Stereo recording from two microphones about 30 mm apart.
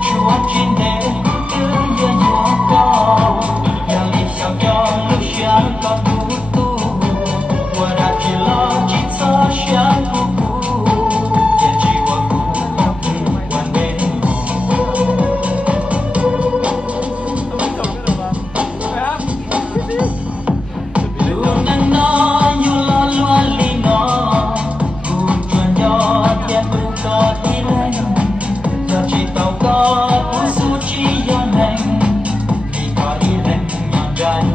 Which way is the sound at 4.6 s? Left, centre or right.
Right.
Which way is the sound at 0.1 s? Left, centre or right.
Right.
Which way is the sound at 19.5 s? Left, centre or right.
Right.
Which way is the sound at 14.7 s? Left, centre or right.
Right.